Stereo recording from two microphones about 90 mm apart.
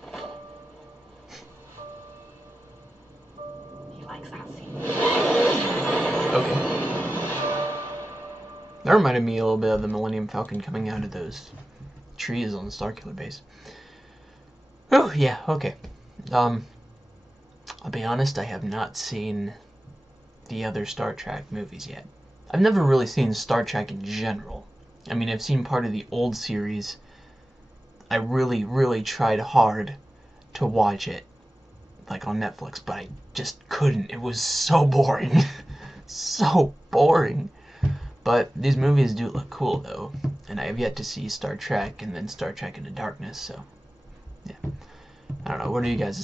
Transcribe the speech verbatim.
He likes that scene. Okay. That reminded me a little bit of the Millennium Falcon coming out of those trees on the Starkiller base. Oh, yeah, okay. Um, I'll be honest, I have not seen the other Star Trek movies yet. I've never really seen Star Trek in general. I mean, I've seen part of the old series. I really, really tried hard to watch it, like on Netflix, but I just couldn't. It was so boring. So boring. But these movies do look cool, though, and I have yet to see Star Trek and then Star Trek Into Darkness, so, yeah. I don't know, what are you guys'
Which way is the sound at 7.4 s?
30° right (ahead or behind).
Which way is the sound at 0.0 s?
Centre (ahead or behind).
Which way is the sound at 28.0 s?
Centre (ahead or behind).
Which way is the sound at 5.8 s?
5° left (ahead or behind).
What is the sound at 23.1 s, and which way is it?
Speech, centre (ahead or behind).